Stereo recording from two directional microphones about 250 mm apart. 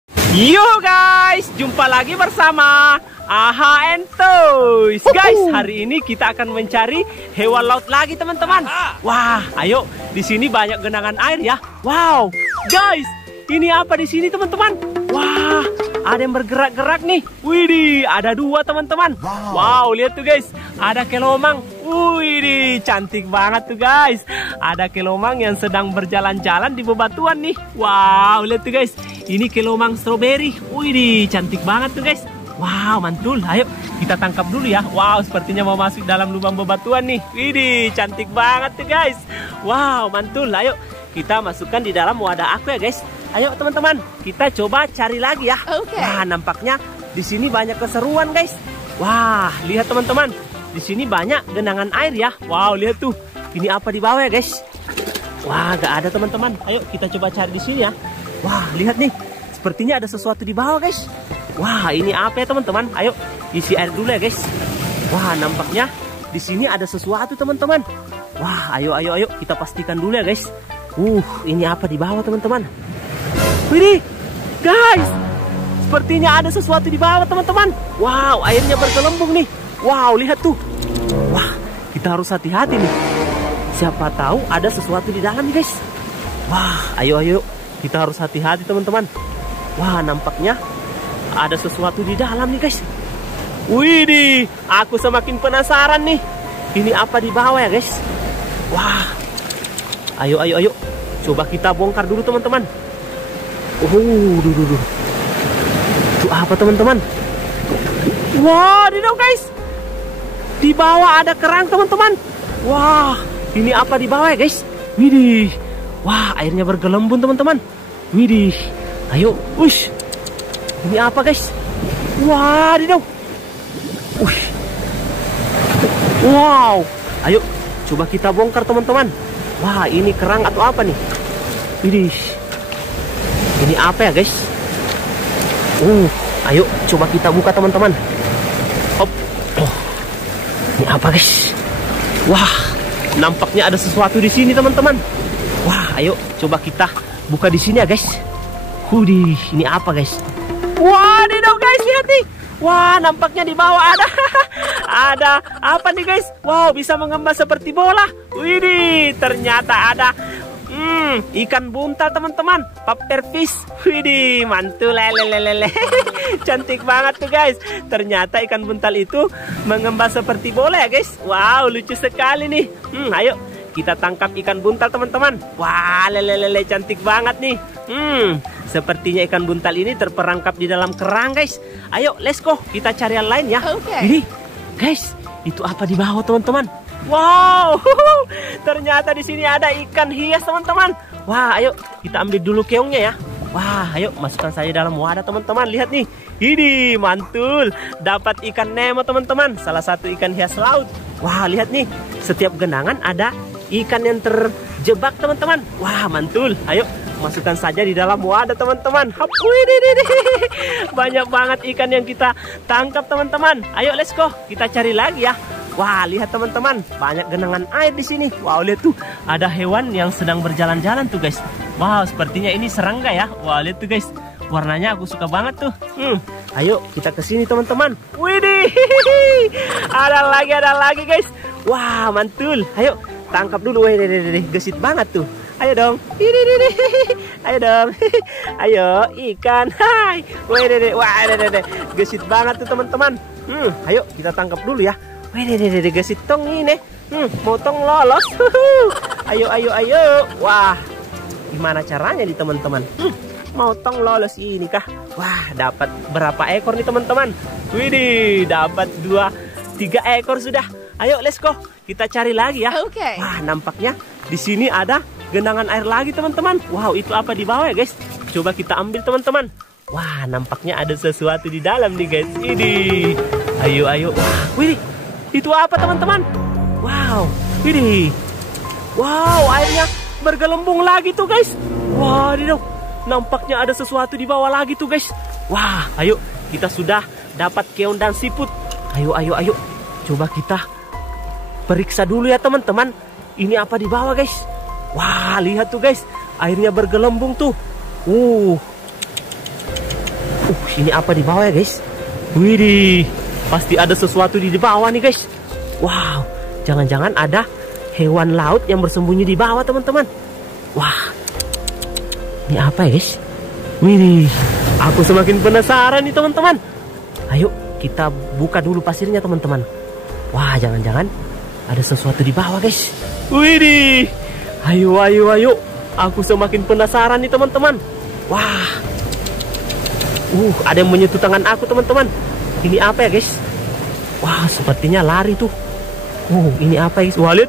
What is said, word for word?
Yo guys, jumpa lagi bersama Aha and Toys. Guys, hari ini kita akan mencari hewan laut lagi teman-teman. Wah, ayo, di sini banyak genangan air ya. Wow, guys, ini apa di sini teman-teman? Wah, ada yang bergerak-gerak nih. Widih, ada dua teman-teman. Wow, lihat tuh guys, ada kelomang. Widih, cantik banget tuh guys. Ada kelomang yang sedang berjalan-jalan di bebatuan nih. Wow, lihat tuh guys. Ini kelomang stroberi. Widih, cantik banget tuh guys. Wow, mantul. Ayo kita tangkap dulu ya. Wow, sepertinya mau masuk dalam lubang bebatuan nih. Widih, cantik banget tuh guys. Wow, mantul. Ayo kita masukkan di dalam wadah aku ya guys. Ayo teman-teman, kita coba cari lagi ya. Okay. Wah, nampaknya di sini banyak keseruan guys. Wah, lihat teman-teman. Di sini banyak genangan air ya. Wow, lihat tuh. Ini apa di bawah ya guys? Wah, gak ada teman-teman. Ayo kita coba cari di sini ya. Wah, lihat nih. Sepertinya ada sesuatu di bawah guys. Wah, ini apa ya teman-teman? Ayo isi air dulu ya guys. Wah, nampaknya di sini ada sesuatu teman-teman. Wah, ayo ayo ayo kita pastikan dulu ya guys. Uh, ini apa di bawah teman-teman? Widih, guys, sepertinya ada sesuatu di bawah teman-teman. Wow, airnya bergelembung nih. Wow, lihat tuh. Wah, kita harus hati-hati nih. Siapa tahu ada sesuatu di dalam nih guys. Wah, ayo ayo kita harus hati-hati teman-teman. Wah, nampaknya ada sesuatu di dalam nih guys. Widih, aku semakin penasaran nih. Ini apa di bawah ya guys? Wah, ayo ayo ayo coba kita bongkar dulu teman-teman. Oh, duh, duh, duh. Itu apa teman-teman? Wah, wow, guys, di bawah ada kerang teman-teman. Wah, ini apa di bawah ya guys? Widih, wah, airnya bergelembung teman-teman. Widih, ayo, ush, ini apa guys? Wah, wow, ush, wow, ayo coba kita bongkar teman-teman. Wah, ini kerang atau apa nih? Widih, ini apa ya guys? Uh, ayo coba kita buka teman-teman. Hop. Oh, ini apa guys? Wah, nampaknya ada sesuatu di sini teman-teman. Wah, ayo coba kita buka di sini ya guys. Hudih, ini apa guys? Wah, dido guys, lihat nih. Wah, nampaknya di bawah ada ada apa nih guys? Wow, bisa mengembang seperti bola. Widih, ternyata ada Hmm, ikan buntal teman-teman, papterfish. Widih, mantul, lelelelele. Cantik banget tuh guys. Ternyata ikan buntal itu mengembang seperti bola ya guys. Wow, lucu sekali nih. Hmm, ayo kita tangkap ikan buntal teman-teman. Wah, lelelele, cantik banget nih. Hmm, sepertinya ikan buntal ini terperangkap di dalam kerang guys. Ayo, let's go. Kita cari yang lain ya. Okay. Ini Guys, itu apa di bawah teman-teman? Wow, ternyata di sini ada ikan hias teman-teman. Wah, ayo kita ambil dulu keongnya ya. Wah, ayo masukkan saja dalam wadah teman-teman. Lihat nih, ini mantul. Dapat ikan Nemo teman-teman, salah satu ikan hias laut. Wah, lihat nih, setiap genangan ada ikan yang terjebak teman-teman. Wah, mantul. Ayo masukkan saja di dalam wadah teman-teman. Banyak banget ikan yang kita tangkap teman-teman. Ayo let's go, kita cari lagi ya. Wah, lihat teman-teman, banyak genangan air di sini. Wow, lihat tuh, ada hewan yang sedang berjalan-jalan tuh guys. Wow, sepertinya ini serangga ya. Wah, lihat tuh guys, warnanya aku suka banget tuh. Hmm, ayo kita ke sini teman-teman. Widih, ada lagi, ada lagi guys. Wah, mantul. Ayo tangkap dulu. Widih, gesit banget tuh. Ayo dong. Ayo dong. Ayo ikan. Hai. Widih, wah, gesit banget tuh teman-teman. Hmm, ayo kita tangkap dulu ya. Wih, deh, gesit tong ini. Hmm, motong lolos. Ayo, ayo, ayo. Wah, gimana caranya nih teman-teman? Hmm, motong lolos ini kah? Wah, dapat berapa ekor nih teman-teman? Widih, dapat dua, tiga ekor sudah. Ayo, let's go. Kita cari lagi ya. Oke. Okay. Wah, nampaknya di sini ada genangan air lagi teman-teman. Wow, itu apa di bawah ya guys? Coba kita ambil teman-teman. Wah, nampaknya ada sesuatu di dalam nih guys. Ini. Ayo, ayo. Wah, widih. Itu apa teman-teman? Wow, widih. Wow, airnya bergelembung lagi tuh guys. Wah, wow, nampaknya ada sesuatu di bawah lagi tuh guys. Wah, ayo kita sudah dapat keong dan siput. Ayo, ayo, ayo. Coba kita periksa dulu ya teman-teman. Ini apa di bawah guys? Wah, lihat tuh guys, airnya bergelembung tuh. Uh, uh ini apa di bawah ya guys? Widih. Pasti ada sesuatu di bawah nih guys. Wow, jangan-jangan ada hewan laut yang bersembunyi di bawah teman-teman. Wah, ini apa ya guys? Wih, aku semakin penasaran nih teman-teman. Ayo kita buka dulu pasirnya teman-teman. Wah, jangan-jangan ada sesuatu di bawah guys. Wih, ayo, ayo, ayo. Aku semakin penasaran nih teman-teman. Wah, uh, ada yang menyentuh tangan aku teman-teman. Ini apa ya guys? Wah, sepertinya lari tuh. Oh, ini apa guys? Wah, lihat.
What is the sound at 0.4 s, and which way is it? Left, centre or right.
Speech, centre.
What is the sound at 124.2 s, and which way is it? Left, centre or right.
Speech, centre.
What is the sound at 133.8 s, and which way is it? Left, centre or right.
Speech, centre.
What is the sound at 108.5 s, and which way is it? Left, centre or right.
Speech, centre.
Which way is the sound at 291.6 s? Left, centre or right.
Centre.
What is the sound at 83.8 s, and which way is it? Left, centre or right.
Speech, centre.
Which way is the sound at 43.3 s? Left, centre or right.
Centre.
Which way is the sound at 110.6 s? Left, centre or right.
Centre.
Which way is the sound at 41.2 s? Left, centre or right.
Centre.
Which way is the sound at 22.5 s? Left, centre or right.
Centre.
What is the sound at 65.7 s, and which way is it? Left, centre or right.
Speech, centre.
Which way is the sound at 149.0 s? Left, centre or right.
Centre.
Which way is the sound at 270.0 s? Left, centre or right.
Centre.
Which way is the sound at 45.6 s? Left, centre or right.
Centre.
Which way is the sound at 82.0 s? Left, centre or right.
Centre.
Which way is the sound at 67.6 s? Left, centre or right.
Centre.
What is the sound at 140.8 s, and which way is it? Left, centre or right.
Speech, centre.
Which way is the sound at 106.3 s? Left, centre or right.
Centre.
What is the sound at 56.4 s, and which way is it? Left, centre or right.
Speech, right.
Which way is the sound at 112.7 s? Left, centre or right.
Centre.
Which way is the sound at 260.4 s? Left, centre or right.
Centre.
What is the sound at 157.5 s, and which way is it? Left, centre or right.
Speech, centre.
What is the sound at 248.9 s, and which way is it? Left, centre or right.
Frog, centre.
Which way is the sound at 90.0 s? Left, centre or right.
Centre.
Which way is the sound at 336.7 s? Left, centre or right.
Centre.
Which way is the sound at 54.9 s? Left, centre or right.
Centre.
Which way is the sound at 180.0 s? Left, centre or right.
Centre.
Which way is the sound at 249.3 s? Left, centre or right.
Centre.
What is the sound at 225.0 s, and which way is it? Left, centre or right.
Speech, centre.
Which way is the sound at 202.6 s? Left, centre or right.
Centre.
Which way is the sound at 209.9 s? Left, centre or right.
Centre.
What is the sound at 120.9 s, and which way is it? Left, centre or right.
Speech, centre.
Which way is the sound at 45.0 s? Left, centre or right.
Centre.